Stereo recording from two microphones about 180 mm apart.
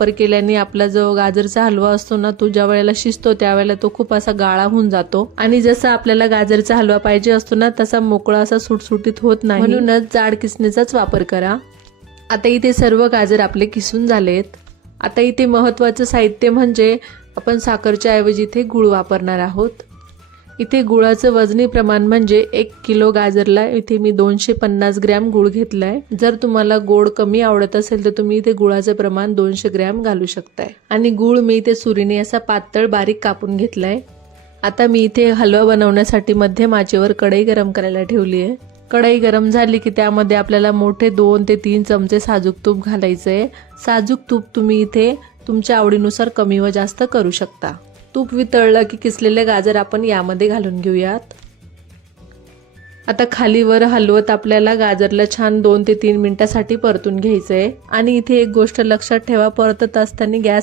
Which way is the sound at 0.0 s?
60° right (ahead or behind).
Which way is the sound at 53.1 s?
55° right (ahead or behind).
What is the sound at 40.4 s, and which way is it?
Speech, 65° right (ahead or behind).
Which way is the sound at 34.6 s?
55° right (ahead or behind).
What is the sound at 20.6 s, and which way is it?
Speech, 60° right (ahead or behind).